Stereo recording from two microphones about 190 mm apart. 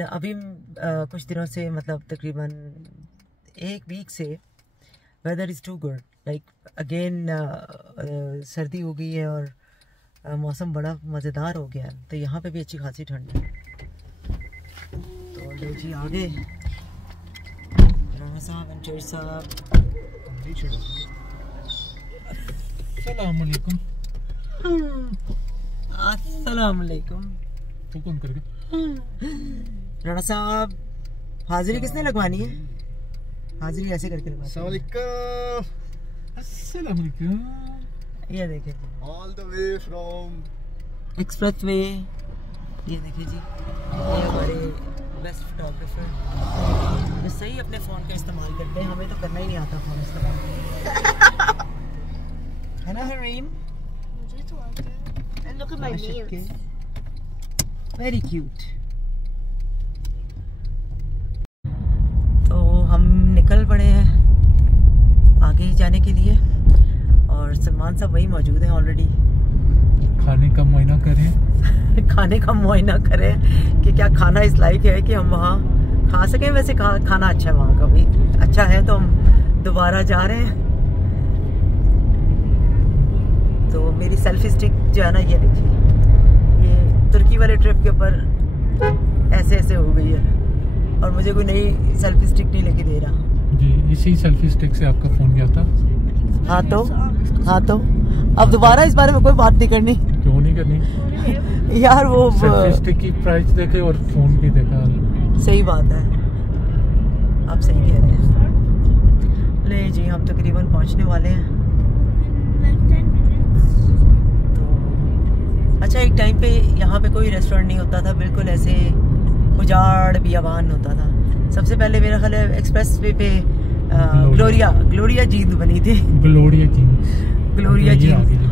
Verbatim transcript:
अभी आ, कुछ दिनों से मतलब तकरीबन एक वीक से weather is to good, like again सर्दी हो गई है और आ, मौसम बड़ा मज़ेदार हो गया है। तो यहाँ पे भी अच्छी खासी ठंड है। तो लो जी आगे राना साहब अंचर साहब। अस्सलामुअलैकुम। अस्सलामुअलैकुम। हुक्म करके राना साहब हाजिरी किसने लगवानी है? हाजिरी ऐसे करके लगवानी। अस्सलामुअलैकुम। ये देखिए all the way from express way. ये देखिए जी, ये हमारे बेस्ट फोटोग्राफर जो सही अपने फ़ोन का इस्तेमाल करते हैं। हमें तो करना ही नहीं आता फ़ोन इस्तेमाल, है ना हरीम? मुझे तो आता है। And look at my nails. Very cute. तो हम निकल पड़े हैं आगे जाने के लिए और सलमान साहब वही मौजूद हैं ऑलरेडी। खाने का मुआयना करें खाने का मुआयना करें कि क्या खाना इस लायक है कि हम वहाँ खा सकें। वैसे खा, खाना अच्छा है वहाँ का भी अच्छा है, तो हम दोबारा जा रहे हैं। तो मेरी सेल्फी स्टिक जो है ना, ये देखिए, ये तुर्की वाले ट्रिप के ऊपर ऐसे ऐसे हो गई है और मुझे कोई नई सेल्फी स्टिक नहीं लेके दे रहा जी। इसी सेल्फी स्टिक से आपका फोन गया था। हाँ तो हाँ तो अब दोबारा इस बारे में कोई बात नहीं करनी। क्यों नहीं करनी यार? वो सेल्फी स्टिक की प्राइस देखे और फोन भी देखा। सही बात है, आप सही कह रहे हैं। ले जी, हम तकरीबन पहुंचने वाले हैं। अच्छा, एक टाइम पे यहाँ पे कोई रेस्टोरेंट नहीं होता था, बिल्कुल ऐसे उजाड़ बियाबान होता था। सबसे पहले मेरा ख्याल है एक्सप्रेस वे पे ग्लोरिया ग्लोरिया जींद बनी थी। Gloria Jind Gloria Jind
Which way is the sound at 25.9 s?
35° left (ahead or behind).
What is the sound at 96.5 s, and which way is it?
Speech, 10° right (ahead or behind).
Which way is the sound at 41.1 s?
20° left (ahead or behind).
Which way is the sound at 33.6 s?
20° left (ahead or behind).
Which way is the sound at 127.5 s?
10° left (ahead or behind).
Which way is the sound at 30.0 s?
20° left (ahead or behind).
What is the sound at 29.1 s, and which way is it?
Gasp, 20° left (ahead or behind).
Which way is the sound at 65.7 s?
5° left (ahead or behind).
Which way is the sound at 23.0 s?
40° right (ahead or behind).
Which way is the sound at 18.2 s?
35° left (ahead or behind).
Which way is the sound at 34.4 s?
Centre (ahead or behind).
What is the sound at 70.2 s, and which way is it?
Speech, 45° right (ahead or behind).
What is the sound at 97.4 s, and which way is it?
A woman's voice, 20° right (ahead or behind).